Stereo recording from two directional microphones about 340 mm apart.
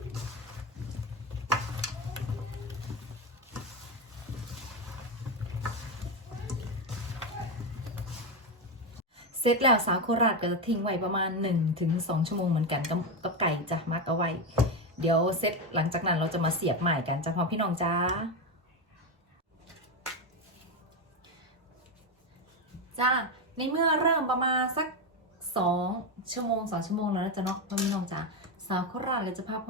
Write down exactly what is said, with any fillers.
เสร็จแล้วสาวโคราชก็จะทิ้งไว้ประมาณ หนึ่งถึงสอง ชั่วโมงเหมือนกันกับกับไก่จ้ะมักเอาไว้เดี๋ยวเสร็จหลังจากนั้นเราจะมาเสียบใหม่กันจ้ะพ่อพี่น้องจ้าจ้าในเมื่อเริ่มประมาณสักสองชั่วโมงสองชั่วโมงแล้วนะจ๊ะเนาะพ่อพี่น้องจ้าสาวโคราชเลยจะพา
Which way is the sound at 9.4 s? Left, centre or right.
Centre.